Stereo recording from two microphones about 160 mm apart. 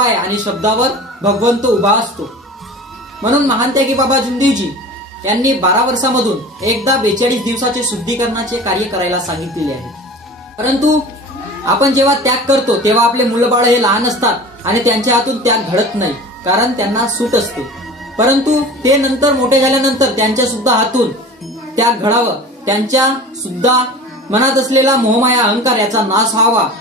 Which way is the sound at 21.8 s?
20° right (ahead or behind).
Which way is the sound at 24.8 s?
20° right (ahead or behind).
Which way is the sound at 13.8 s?
20° right (ahead or behind).